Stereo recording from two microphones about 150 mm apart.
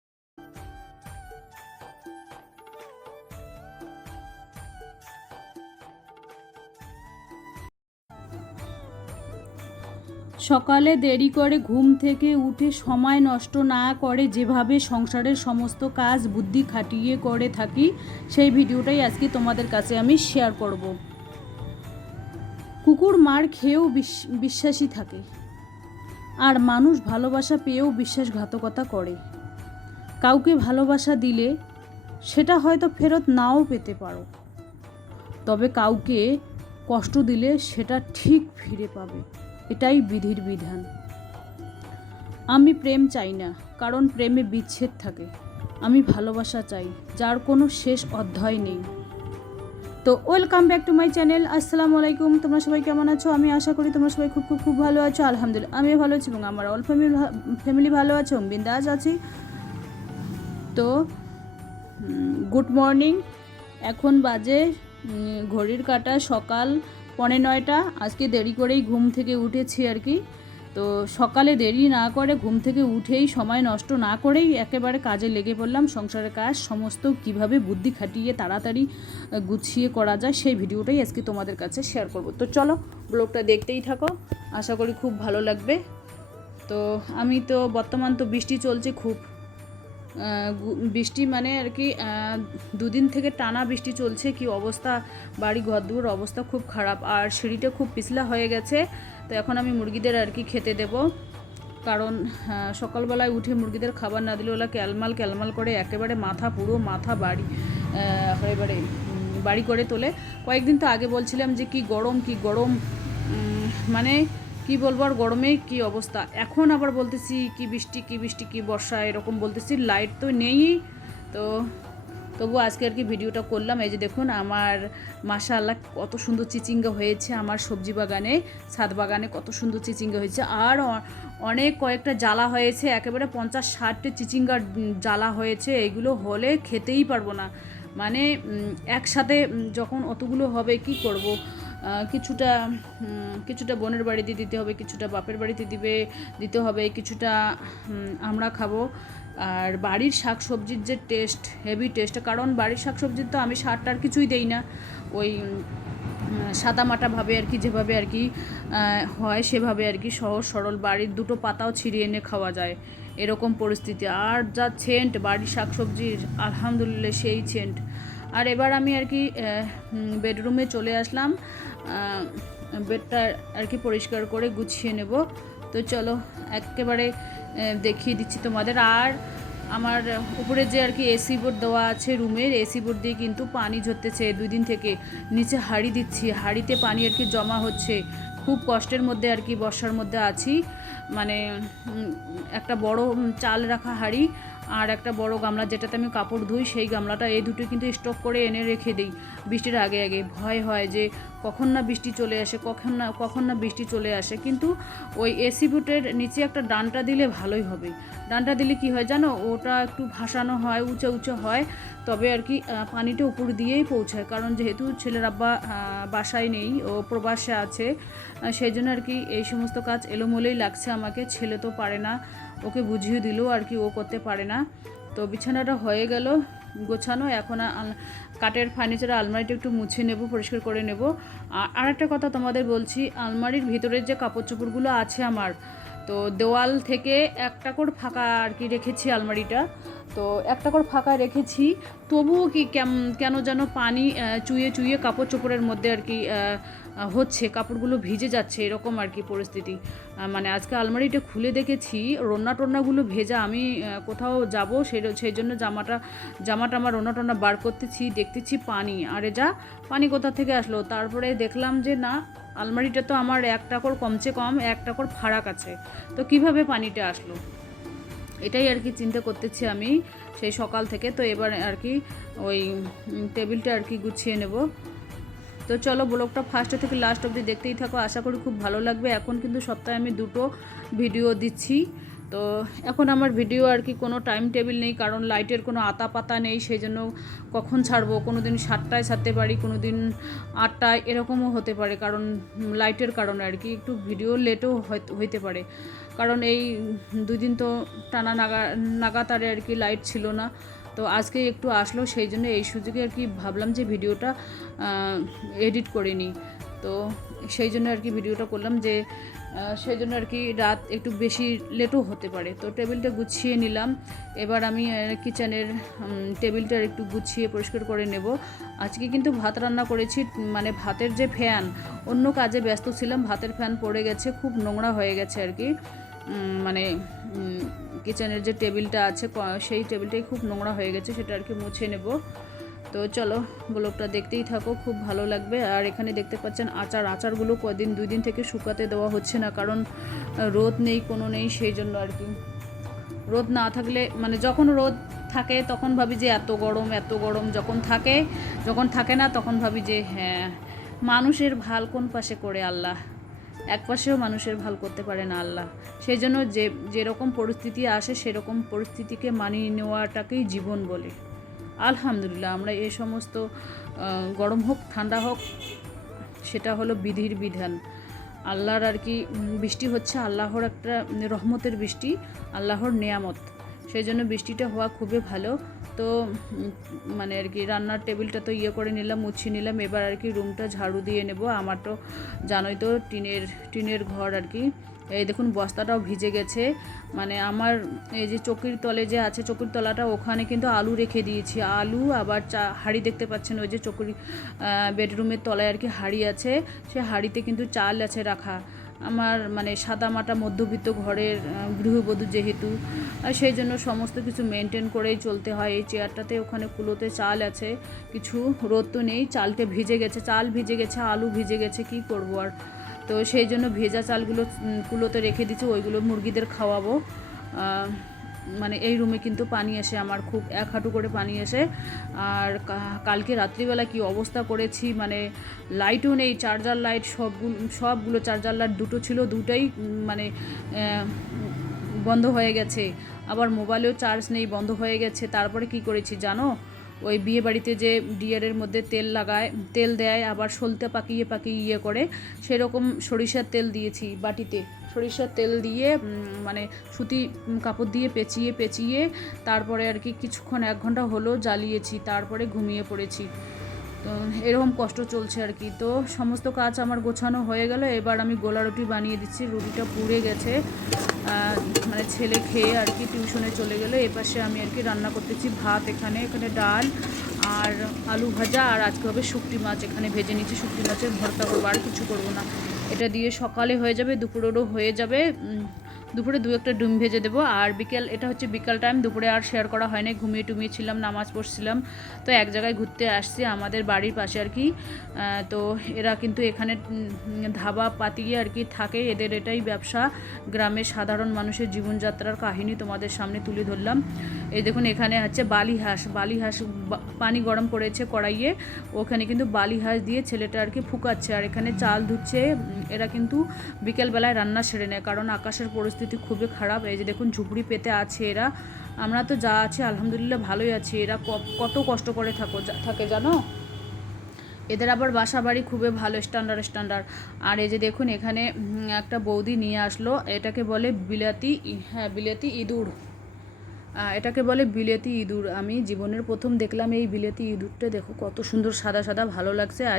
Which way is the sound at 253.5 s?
10° left (ahead or behind).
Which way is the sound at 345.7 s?
15° left (ahead or behind).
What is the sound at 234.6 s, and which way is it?
Speech, centre (ahead or behind).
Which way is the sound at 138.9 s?
15° left (ahead or behind).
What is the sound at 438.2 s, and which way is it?
A woman's voice, 20° left (ahead or behind).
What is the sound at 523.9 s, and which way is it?
A woman's voice, 15° left (ahead or behind).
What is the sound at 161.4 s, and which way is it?
Speech, 15° left (ahead or behind).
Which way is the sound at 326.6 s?
20° left (ahead or behind).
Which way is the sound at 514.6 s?
20° left (ahead or behind).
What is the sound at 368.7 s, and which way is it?
Music, 20° left (ahead or behind).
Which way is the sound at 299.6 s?
20° left (ahead or behind).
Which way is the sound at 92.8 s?
20° left (ahead or behind).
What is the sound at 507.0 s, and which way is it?
A woman's voice, 15° left (ahead or behind).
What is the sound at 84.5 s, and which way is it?
A woman's voice, 20° left (ahead or behind).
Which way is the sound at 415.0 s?
15° left (ahead or behind).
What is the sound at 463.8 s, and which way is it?
Speech, 15° left (ahead or behind).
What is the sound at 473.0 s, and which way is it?
Speech, 5° left (ahead or behind).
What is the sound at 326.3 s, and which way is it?
Speech, 5° left (ahead or behind).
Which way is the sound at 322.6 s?
15° left (ahead or behind).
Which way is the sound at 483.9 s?
10° left (ahead or behind).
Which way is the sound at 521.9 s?
30° left (ahead or behind).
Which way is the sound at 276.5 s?
15° left (ahead or behind).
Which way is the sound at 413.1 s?
15° left (ahead or behind).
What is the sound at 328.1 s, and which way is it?
A woman's voice, 15° left (ahead or behind).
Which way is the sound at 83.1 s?
25° left (ahead or behind).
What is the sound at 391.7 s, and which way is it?
Speech, 15° left (ahead or behind).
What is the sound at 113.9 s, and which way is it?
Speech, 20° left (ahead or behind).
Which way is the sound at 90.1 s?
25° left (ahead or behind).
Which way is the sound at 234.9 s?
10° left (ahead or behind).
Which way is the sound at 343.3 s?
15° left (ahead or behind).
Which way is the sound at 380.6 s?
15° left (ahead or behind).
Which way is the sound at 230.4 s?
10° left (ahead or behind).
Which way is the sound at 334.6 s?
Centre (ahead or behind).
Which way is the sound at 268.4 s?
10° left (ahead or behind).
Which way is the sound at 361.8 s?
15° left (ahead or behind).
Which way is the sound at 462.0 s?
15° left (ahead or behind).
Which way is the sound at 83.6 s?
10° left (ahead or behind).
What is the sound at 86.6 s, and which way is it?
A woman's voice, 25° left (ahead or behind).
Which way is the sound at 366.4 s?
15° left (ahead or behind).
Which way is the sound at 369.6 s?
15° left (ahead or behind).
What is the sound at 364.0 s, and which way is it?
Music, 20° left (ahead or behind).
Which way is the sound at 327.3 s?
5° left (ahead or behind).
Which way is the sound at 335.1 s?
15° left (ahead or behind).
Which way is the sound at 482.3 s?
5° left (ahead or behind).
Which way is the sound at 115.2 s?
15° left (ahead or behind).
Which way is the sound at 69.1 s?
25° left (ahead or behind).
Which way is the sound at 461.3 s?
15° left (ahead or behind).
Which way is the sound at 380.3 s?
Centre (ahead or behind).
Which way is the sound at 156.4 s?
20° left (ahead or behind).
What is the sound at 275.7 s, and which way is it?
Speech, 15° left (ahead or behind).